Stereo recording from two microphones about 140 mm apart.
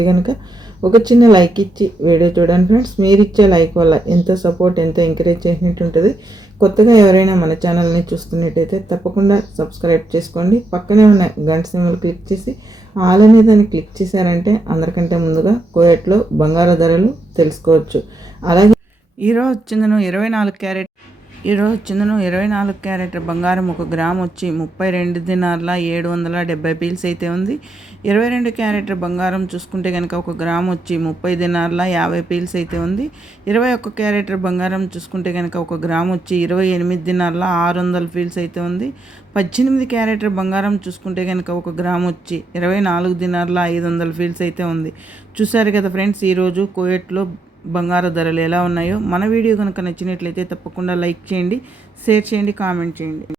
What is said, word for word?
కనుక ఒక చిన్న లైక్ ఇచ్చి వీడియో చూడండి ఫ్రెండ్స్. మీరు ఇచ్చే లైక్ వల్ల ఎంతో సపోర్ట్, ఎంతో ఎంకరేజ్ చేసినట్టు ఉంటుంది. కొత్తగా ఎవరైనా మన ఛానల్ని చూస్తున్నట్టయితే తప్పకుండా సబ్స్క్రైబ్ చేసుకోండి. పక్కనే ఉన్న గంట సింబల్ క్లిక్ చేసి ఆల్ అనే దాన్ని క్లిక్ చేశారంటే అందరికంటే ముందుగా కోయట్లో బంగారు ధరలు తెలుసుకోవచ్చు. అలాగే ఈరోజు చిందను ఇరవై నాలుగు క్యారెట్ ఈరోజు చిందను ఇరవై నాలుగు క్యారెట్ బంగారం ఒక గ్రామ్ వచ్చి ముప్పై రెండు దినార్ల ఏడు వందల డెబ్బై పీల్స్ అయితే ఉంది. ఇరవై రెండు క్యారెట్ బంగారం చూసుకుంటే కనుక ఒక గ్రామ్ వచ్చి ముప్పై దినార్ల యాభై పీల్స్ అయితే ఉంది. ఇరవై ఒక్క క్యారెట్ బంగారం చూసుకుంటే కనుక ఒక గ్రామ్ వచ్చి ఇరవై ఎనిమిది దినార్ల ఆరు వందల పీల్స్ అయితే ఉంది. పద్దెనిమిది క్యారెట్ బంగారం చూసుకుంటే కనుక ఒక గ్రామ్ వచ్చి ఇరవై నాలుగు దినార్ల ఐదు వందల పీల్స్ అయితే ఉంది. చూసారు కదా ఫ్రెండ్స్, ఈరోజు కోయట్లో బంగారు ధరలు ఎలా ఉన్నాయో. మన వీడియో కనుక నచ్చినట్లయితే తప్పకుండా లైక్ చేయండి, షేర్ చేయండి, కామెంట్ చేయండి.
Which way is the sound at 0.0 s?
30° right (ahead or behind).